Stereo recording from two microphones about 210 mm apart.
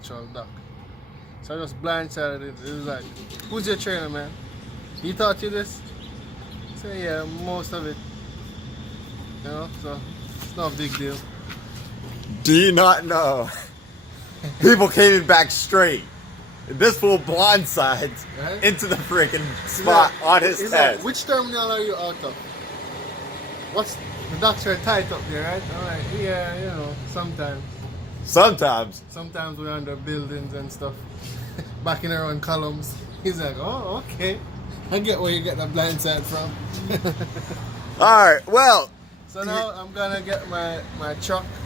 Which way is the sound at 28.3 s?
10° left (ahead or behind).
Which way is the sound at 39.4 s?
Centre (ahead or behind).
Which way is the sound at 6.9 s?
5° left (ahead or behind).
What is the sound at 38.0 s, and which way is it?
Speech, 20° left (ahead or behind).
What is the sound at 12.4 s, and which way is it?
A man's voice, 45° left (ahead or behind).